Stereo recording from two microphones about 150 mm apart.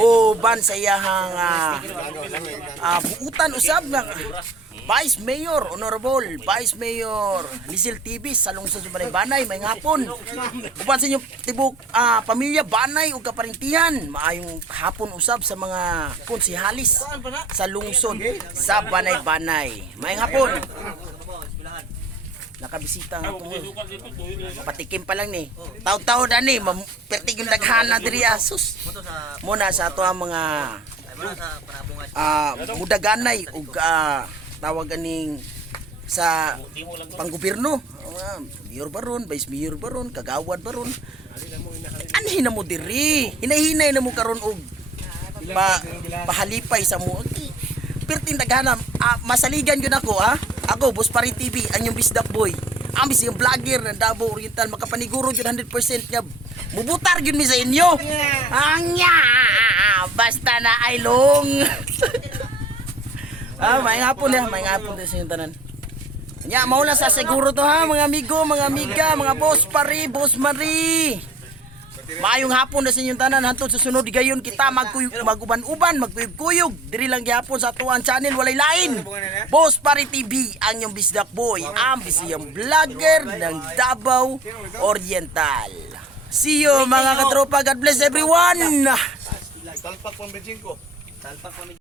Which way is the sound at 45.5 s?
Centre (ahead or behind).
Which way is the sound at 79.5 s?
5° right (ahead or behind).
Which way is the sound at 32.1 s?
Centre (ahead or behind).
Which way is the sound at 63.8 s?
10° right (ahead or behind).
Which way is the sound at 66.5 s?
15° right (ahead or behind).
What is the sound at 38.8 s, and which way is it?
Speech, 20° right (ahead or behind).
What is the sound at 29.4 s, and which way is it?
Speech, 10° right (ahead or behind).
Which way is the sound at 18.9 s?
5° right (ahead or behind).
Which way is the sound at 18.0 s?
25° right (ahead or behind).